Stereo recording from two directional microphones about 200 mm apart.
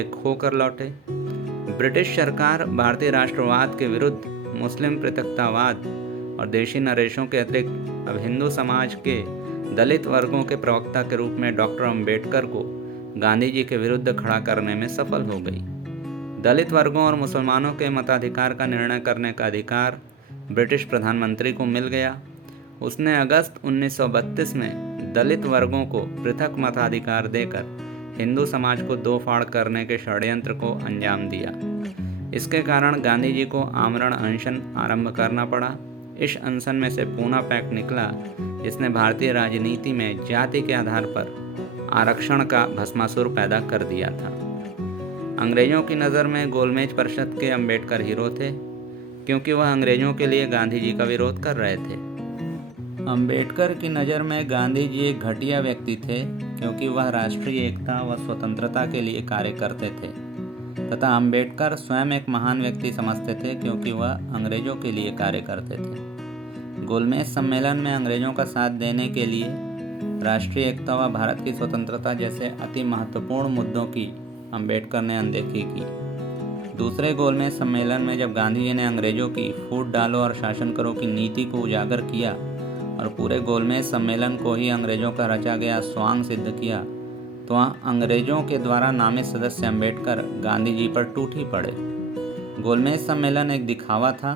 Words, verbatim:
खोकर लौटे। ब्रिटिश सरकार भारतीय राष्ट्रवाद के विरुद्ध मुस्लिम पृथकतावाद और देशी नरेशों के अतिरिक्त अब हिंदू समाज के दलित वर्गों के प्रवक्ता के रूप में डॉक्टर अंबेडकर को गांधी जी के विरुद्ध खड़ा करने में सफल हो गई। दलित वर्गों और मुसलमानों के मताधिकार का निर्णय करने का अधिकार ब्रिटिश प्रधानमंत्री को मिल गया। उसने अगस्त उन्नीस सौ बत्तीस में दलित वर्गों को पृथक मताधिकार देकर हिंदू समाज को दो फाड़ करने के षड्यंत्र को अंजाम दिया। इसके कारण गांधी जी को आमरण अनशन आरंभ करना पड़ा। इस अनशन में से पूना पैक्ट निकला, जिसने भारतीय राजनीति में जाति के आधार पर आरक्षण का भस्मासुर पैदा कर दिया था। अंग्रेजों की नज़र में गोलमेज परिषद के अंबेडकर हीरो थे, क्योंकि वह अंग्रेजों के लिए गांधी जी का विरोध कर रहे थे। अंबेडकर की नज़र में गांधी जी एक घटिया व्यक्ति थे, क्योंकि वह राष्ट्रीय एकता व स्वतंत्रता के लिए कार्य करते थे, तथा अंबेडकर स्वयं एक महान व्यक्ति समझते थे, क्योंकि वह अंग्रेजों के लिए कार्य करते थे। गोलमेज सम्मेलन में अंग्रेजों का साथ देने के लिए राष्ट्रीय एकता व भारत की स्वतंत्रता जैसे अति महत्वपूर्ण मुद्दों की अंबेडकर ने अनदेखी की। दूसरे गोलमेज सम्मेलन में जब गांधी जी ने अंग्रेजों की फूट डालो और शासन करो की नीति को उजागर किया और पूरे गोलमेज सम्मेलन को ही अंग्रेजों का रचा गया स्वांग सिद्ध किया, तो वहाँ अंग्रेजों के द्वारा नामित सदस्य अंबेडकर गांधी जी पर टूट ही पड़े। गोलमेज सम्मेलन एक दिखावा था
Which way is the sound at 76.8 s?
30° right (ahead or behind).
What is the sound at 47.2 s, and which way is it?
Speech, 50° right (ahead or behind).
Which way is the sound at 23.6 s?
45° right (ahead or behind).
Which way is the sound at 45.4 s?
45° right (ahead or behind).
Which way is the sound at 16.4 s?
50° right (ahead or behind).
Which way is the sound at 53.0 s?
25° right (ahead or behind).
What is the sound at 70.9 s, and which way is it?
Speech, 30° right (ahead or behind).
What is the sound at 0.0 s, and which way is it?
Speech, 50° right (ahead or behind).